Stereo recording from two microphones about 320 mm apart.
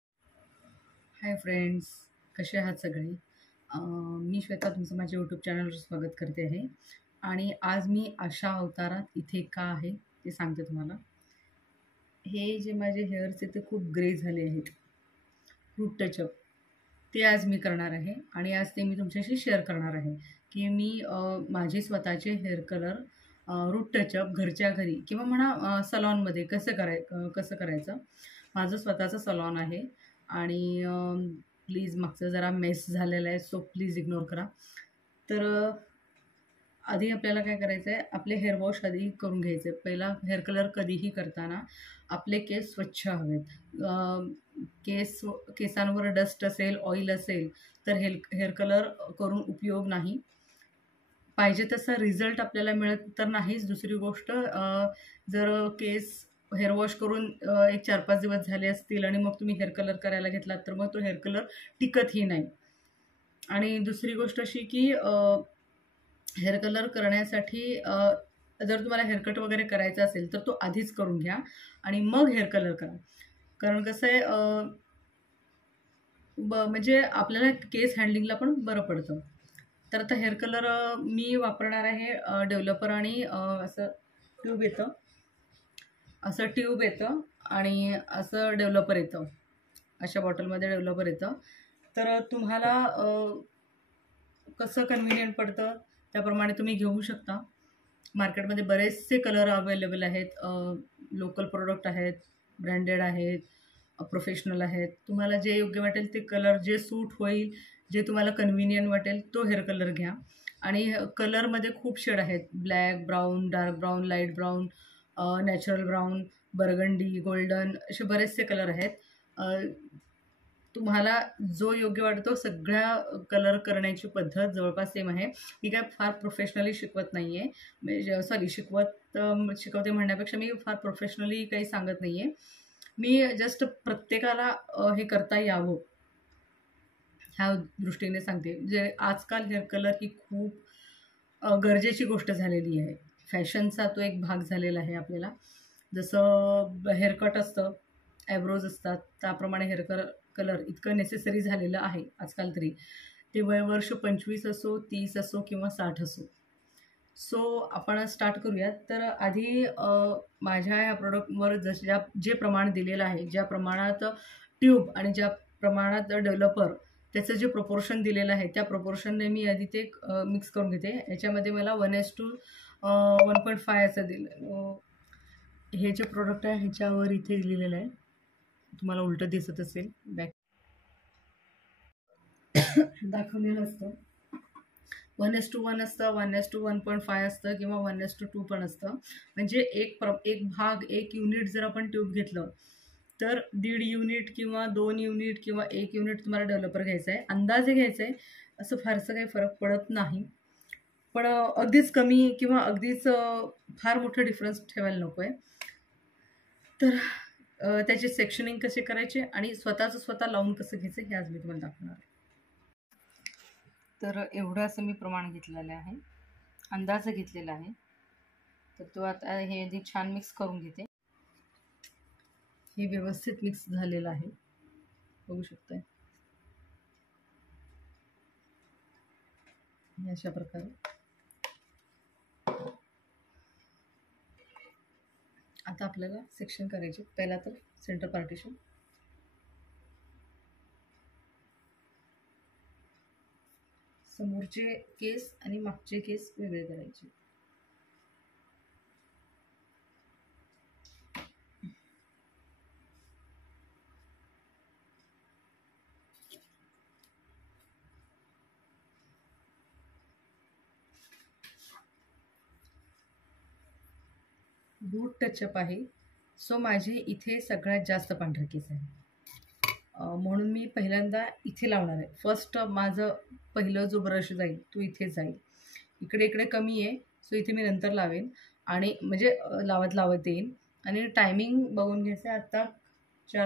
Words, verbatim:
Hi friends, कसे आहात सगळे? मी श्वेता तुमचं माझ्या यूट्यूब चॅनलवर स्वागत करते आहे. आणि आज मी अशा अवतारात इथे का आहे ते सांगते तुम्हाला. हे जे माझे हेअर्स आहेत ते खूप ग्रे झाले आहेत, रूट टचअप, ते आज मी करणार आहे. आणि आज ते मी तुमच्याशी शेअर करणार आहे की मी माझे स्वतःचे हेअर कलर रूट टचअप घरच्या घरी किंवा म्हणा सलॉनमध्ये कसं कराय कसं करायचं. माझं स्वतःचं सलॉन आहे आणि प्लीज मागचं जरा मेस झालेला आहे, सो प्लीज इग्नोर करा. तर आधी आपल्याला काय करायचं आहे, आपले हेअर वॉश आधी करून घ्यायचे आहे. पहिला हेअर कलर कधीही करताना आपले केस स्वच्छ हवेत. केस केसांवर डस्ट असेल, ऑइल असेल तर हेअर हेअर कलर करून उपयोग नाही. पाहिजे तसा रिझल्ट आपल्याला मिळत तर नाहीच. दुसरी गोष्ट, जर केस हेअर वॉश करून एक चार पाच दिवस झाले असतील आणि मग तुम्ही हेअर कलर करायला घेतलात तर मग तो हेअर कलर टिकतही नाही. आणि दुसरी गोष्ट अशी की हेअर कलर करण्यासाठी जर तुम्हाला हेअरकट वगैरे करायचा असेल तर तो आधीच करून घ्या आणि मग हेअर कलर करा. कारण कसं आहे, ब म्हणजे आपल्याला केस हँडलिंगला पण बरं पडतं. तर आता हेअर कलर मी वापरणार आहे डेव्हलपर आणि असं ट्यूब येतं असं ट्यूब येतं आणि असं डेव्हलपर येतं. अशा बॉटलमध्ये डेव्हलपर येतं. तर तुम्हाला कसं कन्व्हिनियंट पडतं त्याप्रमाणे तुम्ही घेऊ शकता. मार्केटमध्ये बरेचसे कलर अवेलेबल आहेत. लोकल प्रोडक्ट आहेत, ब्रँडेड आहेत, प्रोफेशनल आहेत. तुम्हाला जे योग्य वाटेल ते कलर, जे सूट होईल, जे तुम्हाला कन्व्हिनियंट वाटेल तो हेअर कलर घ्या. आणि कलरमध्ये खूप शेड आहेत. Black, brown, dark brown, light brown, natural brown, burgundy, golden, असे बरेचसे कलर आहेत. तुम्हाला जो योग्य वाटतो सगळ्या कलर करण्याची पद्धत जवळपास सेम आहे. मी काय फार प्रोफेशनली शिकवत नाही आहे, म्हणजे सॉरी शिकवत शिकवते म्हणण्यापेक्षा मी फार प्रोफेशनली काही सांगत नाही आहे. मी जस्ट प्रत्येकाला हे करता यावं ह्या दृष्टीने सांगते. जे आजकाल हेअर कलर ही खूप गरजेची गोष्ट झालेली आहे. फॅशनचा तो एक भाग झालेला आहे आपल्याला. जसं हेअरकट असतं, ॲब्रोज असतात, त्याप्रमाणे हेअर कलर कलर इतकं नेसेसरी झालेलं आहे आजकाल. तरी ते वयवर्ष पंचवीस असो, तीस असो किंवा साठ असो. सो आपण स्टार्ट करूयात. तर आधी माझ्या ह्या प्रोडक्टवर जसं ज्या जे प्रमाण दिलेलं आहे, ज्या प्रमाणात ट्यूब आणि ज्या प्रमाणात डेव्हलपर, त्याचं जे प्रपोर्शन दिलेलं आहे त्या प्रपोर्शनने मी आधी ते मिक्स करून घेते. याच्यामध्ये मला one S to one point five असं दिलं. हे जे प्रोडक्ट आहे ह्याच्यावर इथे दिलेलं आहे, तुम्हाला उलटं दिसत असेल, बॅक दाखवलेलं असतं. वन एस टू वन असतं, one S to one point five असतं किंवा वन एस टू टू पण असतं. म्हणजे एक प्र एक भाग एक युनिट जर आपण ट्यूब घेतलं तर दीड युनिट किंवा दोन युनिट किंवा एक युनिट तुम्हाला डेव्हलपर घ्यायचं आहे. अंदाजे घ्यायचं आहे, असं फारसं काही फरक पडत नाही. पण अगदीच कमी किंवा अगदीच फार मोठं डिफरन्स ठेवायला नको आहे. तर त्याचे सेक्शनिंग कसे करायचे आणि स्वतःचं स्वतः लावून कसं घ्यायचं हे आज मी तुम्हाला दाखवणार आहे. तर एवढं असं मी प्रमाण घेतलेलं आहे, अंदाज घेतलेला आहे. तर तो आता हे आधी छान मिक्स करून घेते. हे व्यवस्थित मिक्स झालेलं आहे, बघू शकताय अशा प्रकारे. आता आपल्याला सेक्शन करायचे. पहिला तर सेंटर पार्टिशन. समोरचे केस आणि मागचे केस वेगळे करायचे. रूट टचअप आहे, सो माझे इथे सगळ्यात जास्त पांढरे केस आहे, म्हणून मी पहिल्यांदा इथे लावणार आहे. फर्स्ट माझं पहिलं जो ब्रश जाईल तो इथे जाईल. इकडे इकडे कमी आहे, सो इथे मी नंतर लावेन आणि म्हणजे लावत लावत येईन. आणि टायमिंग बघून घ्यायचं आहे. आत्ता चार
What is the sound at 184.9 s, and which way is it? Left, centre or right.
Speech, centre.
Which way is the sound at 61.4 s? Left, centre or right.
Right.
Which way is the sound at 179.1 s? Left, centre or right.
Centre.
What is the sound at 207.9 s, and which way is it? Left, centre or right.
Speech, centre.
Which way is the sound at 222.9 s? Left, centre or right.
Centre.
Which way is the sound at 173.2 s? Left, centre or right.
Left.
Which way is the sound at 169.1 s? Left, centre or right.
Right.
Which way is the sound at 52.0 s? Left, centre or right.
Centre.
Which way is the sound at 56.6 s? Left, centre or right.
Centre.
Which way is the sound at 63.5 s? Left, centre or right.
Centre.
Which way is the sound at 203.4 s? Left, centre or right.
Centre.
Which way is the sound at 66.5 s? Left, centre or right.
Centre.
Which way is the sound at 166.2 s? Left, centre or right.
Centre.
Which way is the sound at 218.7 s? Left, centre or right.
Centre.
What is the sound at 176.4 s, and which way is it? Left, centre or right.
Speech, centre.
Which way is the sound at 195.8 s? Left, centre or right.
Centre.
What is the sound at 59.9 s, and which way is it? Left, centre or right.
Speech, left.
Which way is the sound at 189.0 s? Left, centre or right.
Centre.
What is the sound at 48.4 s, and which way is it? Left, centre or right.
Speech, centre.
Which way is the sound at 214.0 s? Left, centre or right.
Centre.